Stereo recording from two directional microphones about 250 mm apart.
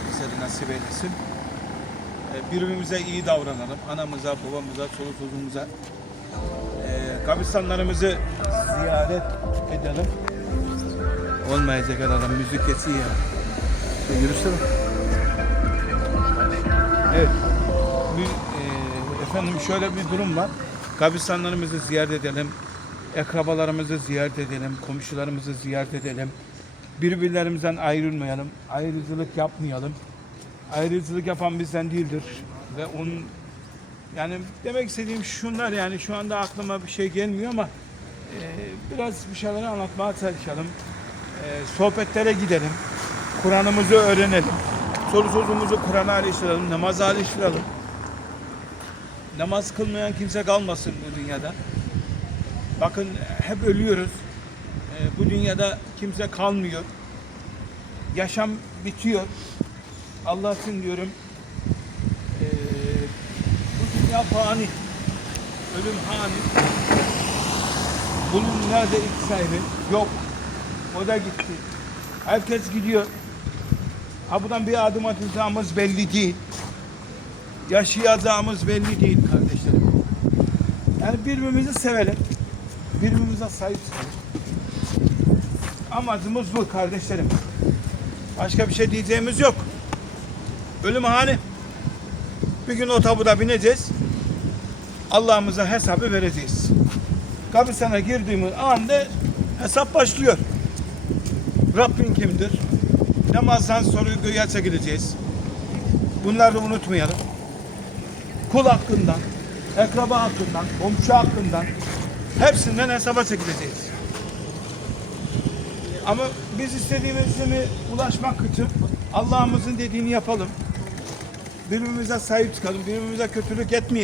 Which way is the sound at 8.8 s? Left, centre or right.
Centre.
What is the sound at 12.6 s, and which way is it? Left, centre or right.
Speech, centre.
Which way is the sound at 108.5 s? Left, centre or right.
Centre.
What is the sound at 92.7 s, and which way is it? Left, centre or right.
A man's voice, centre.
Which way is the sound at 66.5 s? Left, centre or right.
Left.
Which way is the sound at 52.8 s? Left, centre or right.
Centre.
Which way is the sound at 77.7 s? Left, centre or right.
Centre.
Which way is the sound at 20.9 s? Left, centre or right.
Centre.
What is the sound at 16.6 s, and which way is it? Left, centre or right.
Music, left.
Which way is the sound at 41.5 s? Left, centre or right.
Centre.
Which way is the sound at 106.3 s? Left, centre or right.
Centre.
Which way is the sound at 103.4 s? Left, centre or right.
Centre.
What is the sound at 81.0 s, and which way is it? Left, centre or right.
Speech, centre.